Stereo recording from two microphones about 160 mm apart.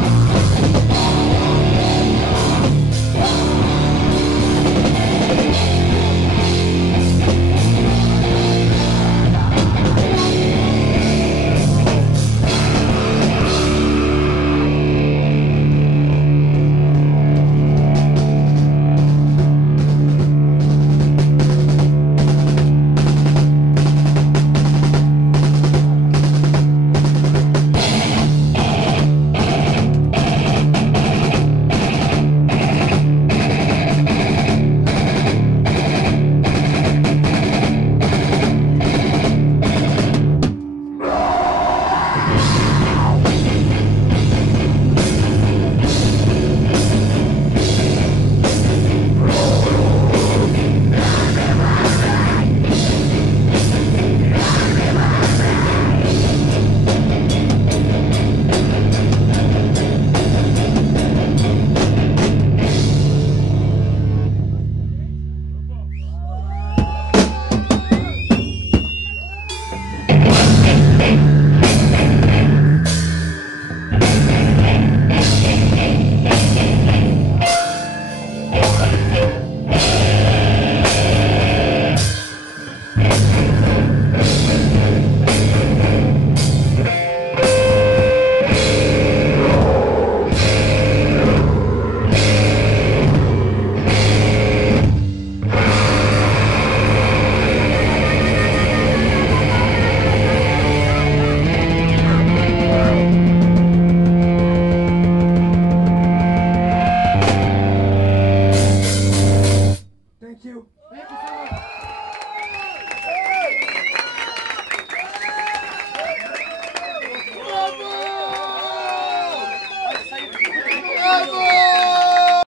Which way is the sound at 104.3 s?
15° right (ahead or behind).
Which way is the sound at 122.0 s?
40° left (ahead or behind).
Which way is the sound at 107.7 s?
35° right (ahead or behind).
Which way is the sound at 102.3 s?
10° right (ahead or behind).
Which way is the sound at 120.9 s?
25° left (ahead or behind).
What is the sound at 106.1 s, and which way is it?
Music, 10° right (ahead or behind).